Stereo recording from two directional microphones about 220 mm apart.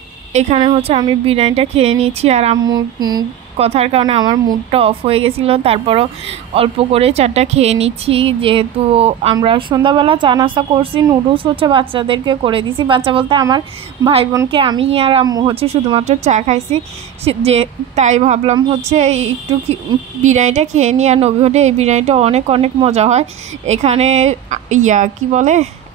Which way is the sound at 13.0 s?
25° right (ahead or behind).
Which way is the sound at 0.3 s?
30° right (ahead or behind).